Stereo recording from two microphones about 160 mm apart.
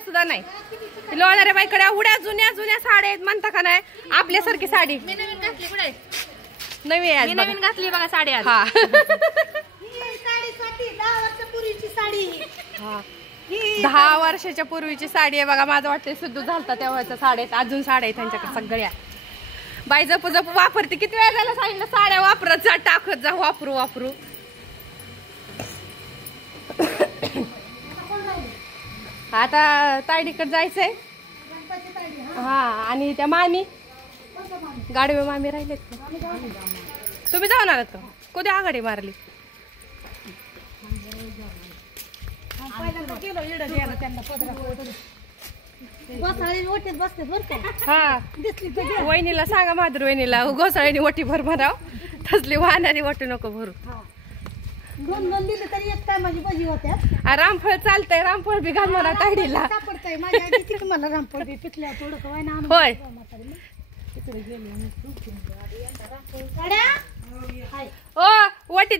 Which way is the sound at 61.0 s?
90° left.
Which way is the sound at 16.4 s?
30° right (ahead or behind).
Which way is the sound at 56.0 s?
75° left (ahead or behind).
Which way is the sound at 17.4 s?
5° right (ahead or behind).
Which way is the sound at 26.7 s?
10° left (ahead or behind).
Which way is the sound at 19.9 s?
20° left (ahead or behind).